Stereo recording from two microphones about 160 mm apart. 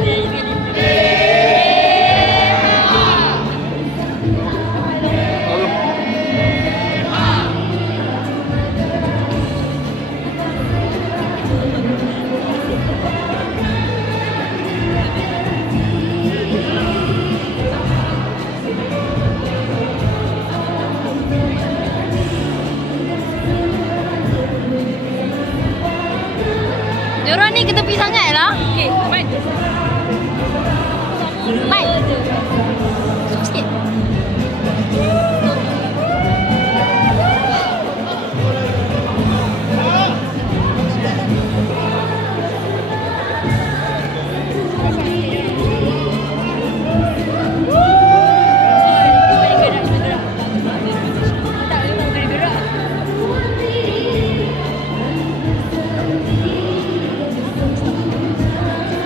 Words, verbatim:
Diorang ni ke tepi sangat lah. Okay, Mat. Mat. Sok sikit.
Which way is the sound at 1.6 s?
45° left (ahead or behind).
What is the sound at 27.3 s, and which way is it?
Music, 5° left (ahead or behind).